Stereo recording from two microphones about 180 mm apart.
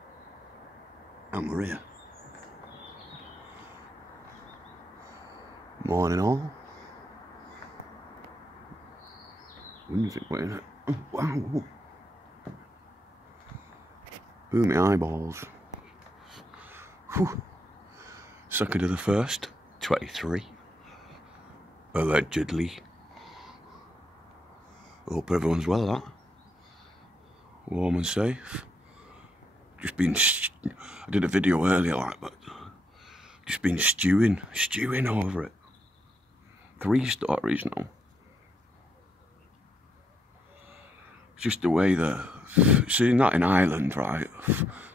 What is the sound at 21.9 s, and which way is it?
Speech, 10° right (ahead or behind).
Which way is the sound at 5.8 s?
15° right (ahead or behind).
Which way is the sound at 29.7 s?
5° right (ahead or behind).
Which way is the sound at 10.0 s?
20° right (ahead or behind).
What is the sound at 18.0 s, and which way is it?
Speech, 15° right (ahead or behind).